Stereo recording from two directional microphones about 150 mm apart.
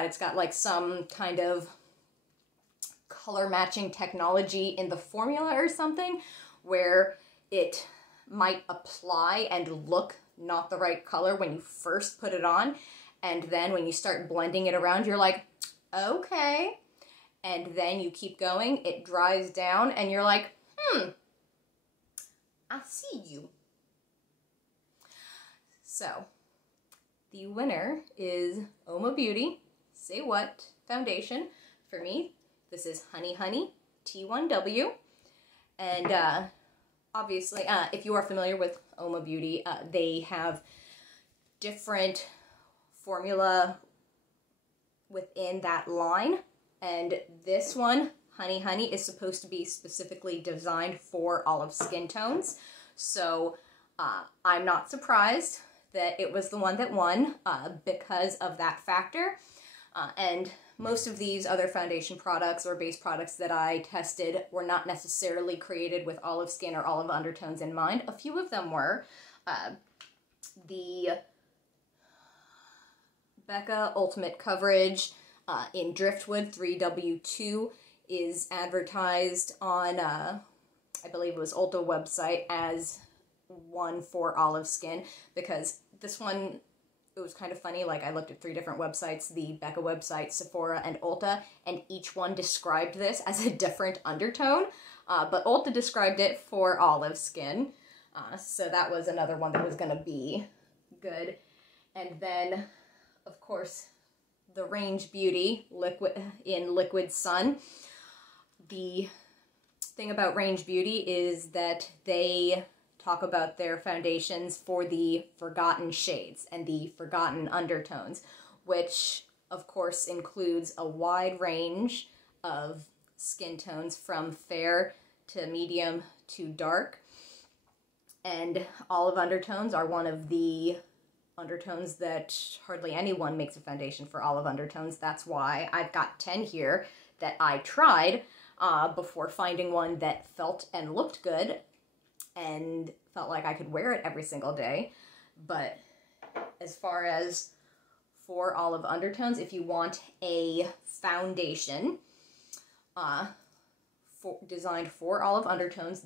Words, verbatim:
It's got like some kind of color matching technology in the formula or something where it might apply and look not the right color when you first put it on, and then when you start blending it around you're like, okay, and then you keep going, it dries down and you're like, hmm, I see you. So the winner is Oma Beauty Say What foundation. For me, this is Honey Honey T one W, and uh, obviously, uh, if you are familiar with Oma Beauty, uh, they have different formula within that line, and this one, Honey Honey, is supposed to be specifically designed for olive skin tones. So uh, I'm not surprised that it was the one that won uh, because of that factor. Uh, and most of these other foundation products or base products that I tested were not necessarily created with olive skin or olive undertones in mind. A few of them were. Uh, the Becca Ultimate Coverage uh, in Driftwood three W two is advertised on, uh, I believe it was Ulta website, as one for olive skin, because this one, it was kind of funny, like I looked at three different websites, the Becca website, Sephora, and Ulta, and each one described this as a different undertone, uh, but Ulta described it for olive skin, uh, so that was another one that was going to be good. And then, of course, the Range Beauty liquid in Liquid Sun. The thing about Range Beauty is that they talk about their foundations for the forgotten shades and the forgotten undertones, which of course includes a wide range of skin tones from fair to medium to dark. And olive undertones are one of the undertones that hardly anyone makes a foundation for olive undertones. That's why I've got ten here that I tried uh, before finding one that felt and looked good and felt like I could wear it every single day. But as far as for olive undertones, if you want a foundation uh, for, designed for olive undertones,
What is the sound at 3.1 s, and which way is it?
Speech, 20° left (ahead or behind).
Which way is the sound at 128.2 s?
10° left (ahead or behind).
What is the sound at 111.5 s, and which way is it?
Speech, 20° left (ahead or behind).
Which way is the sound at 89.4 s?
20° left (ahead or behind).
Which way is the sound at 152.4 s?
20° left (ahead or behind).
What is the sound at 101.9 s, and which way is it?
Speech, 15° right (ahead or behind).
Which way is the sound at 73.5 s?
15° left (ahead or behind).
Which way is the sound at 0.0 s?
20° left (ahead or behind).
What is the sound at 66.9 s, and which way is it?
Speech, 20° left (ahead or behind).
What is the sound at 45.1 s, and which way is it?
A woman's voice, 15° left (ahead or behind).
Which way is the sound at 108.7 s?
15° left (ahead or behind).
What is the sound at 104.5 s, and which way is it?
Speech, 15° left (ahead or behind).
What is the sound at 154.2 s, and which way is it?
Speech, 20° left (ahead or behind).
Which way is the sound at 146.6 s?
15° left (ahead or behind).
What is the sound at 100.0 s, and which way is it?
Speech, 15° left (ahead or behind).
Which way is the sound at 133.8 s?
15° left (ahead or behind).